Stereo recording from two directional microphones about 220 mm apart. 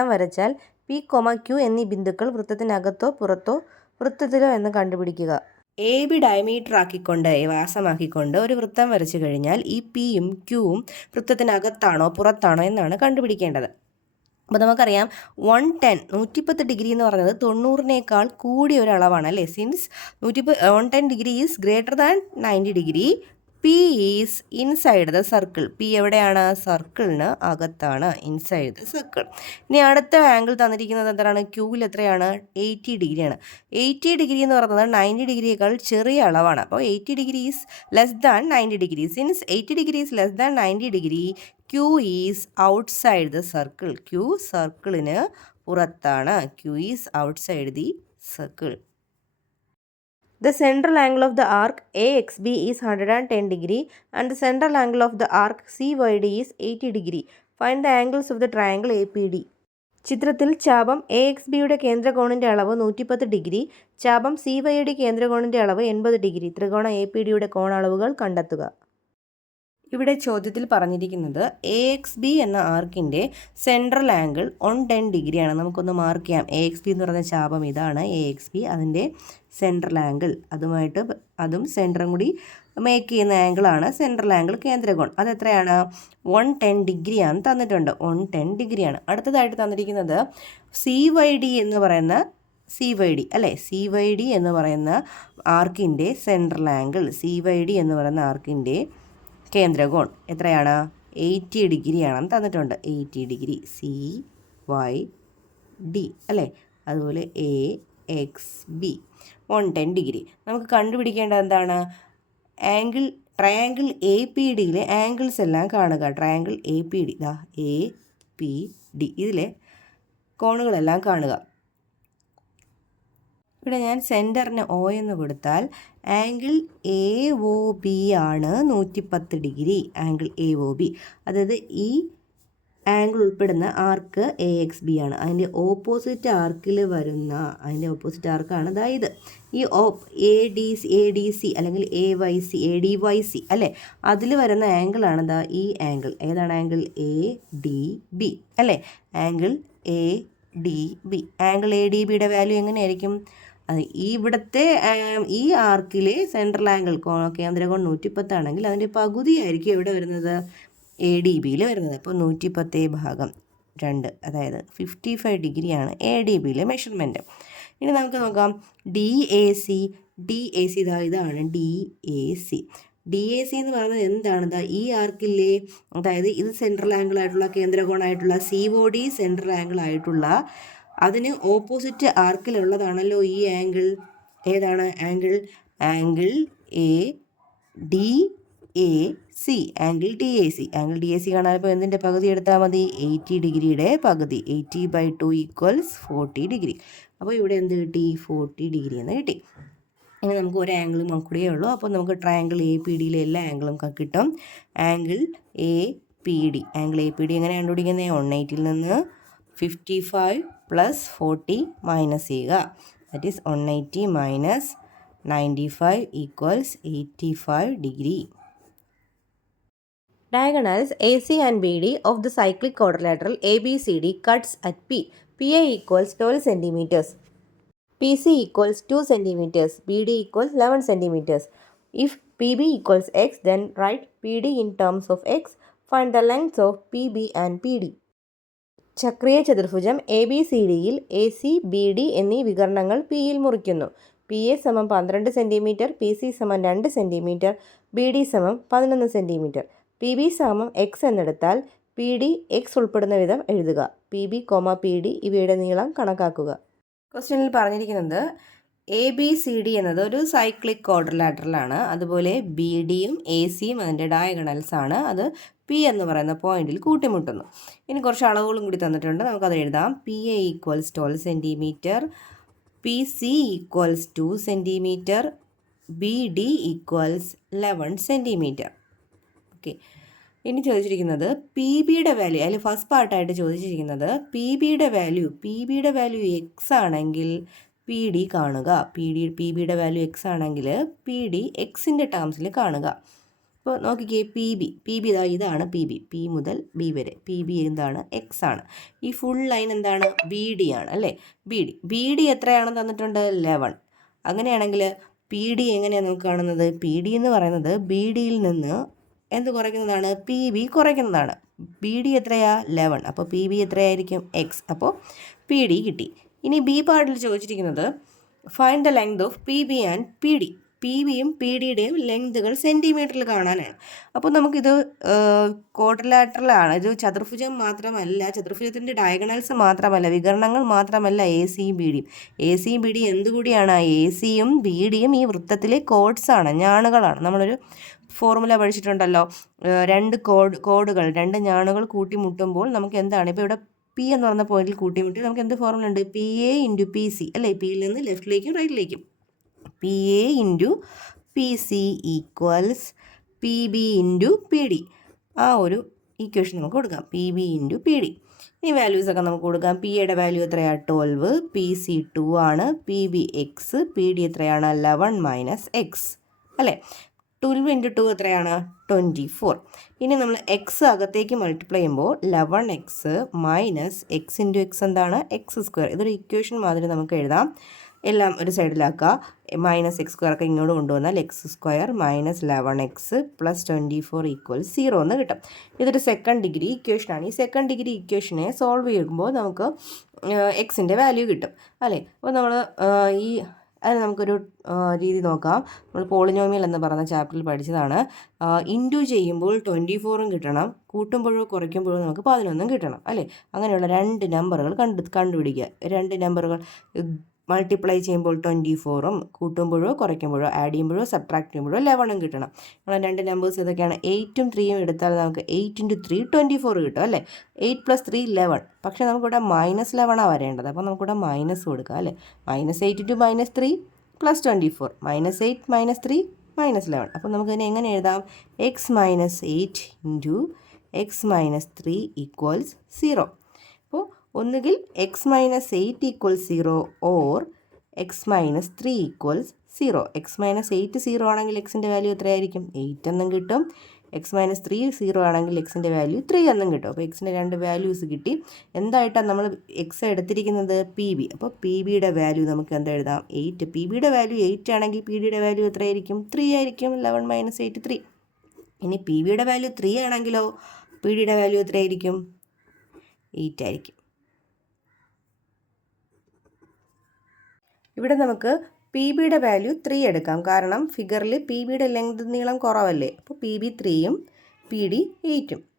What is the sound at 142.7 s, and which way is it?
A woman's voice, 35° left (ahead or behind).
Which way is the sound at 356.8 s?
35° left (ahead or behind).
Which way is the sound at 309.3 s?
35° left (ahead or behind).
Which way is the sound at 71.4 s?
30° left (ahead or behind).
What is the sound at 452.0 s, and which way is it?
Speech, 30° left (ahead or behind).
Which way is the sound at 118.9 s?
35° left (ahead or behind).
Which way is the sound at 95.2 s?
40° left (ahead or behind).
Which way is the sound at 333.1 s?
40° left (ahead or behind).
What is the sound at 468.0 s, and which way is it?
A woman's voice, 10° left (ahead or behind).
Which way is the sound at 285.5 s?
30° left (ahead or behind).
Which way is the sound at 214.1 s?
30° left (ahead or behind).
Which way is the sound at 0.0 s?
15° left (ahead or behind).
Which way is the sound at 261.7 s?
25° left (ahead or behind).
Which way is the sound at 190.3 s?
35° left (ahead or behind).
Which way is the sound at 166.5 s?
35° left (ahead or behind).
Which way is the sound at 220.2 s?
20° left (ahead or behind).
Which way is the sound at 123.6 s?
25° left (ahead or behind).